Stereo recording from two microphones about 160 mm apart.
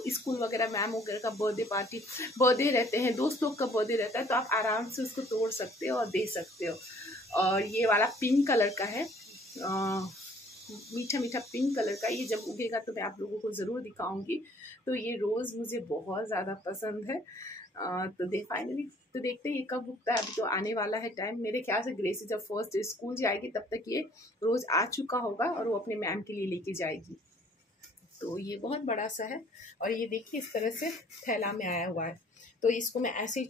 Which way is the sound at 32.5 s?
50° left (ahead or behind).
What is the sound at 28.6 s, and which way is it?
A woman's voice, 40° left (ahead or behind).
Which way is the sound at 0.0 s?
20° left (ahead or behind).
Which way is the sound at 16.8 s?
20° left (ahead or behind).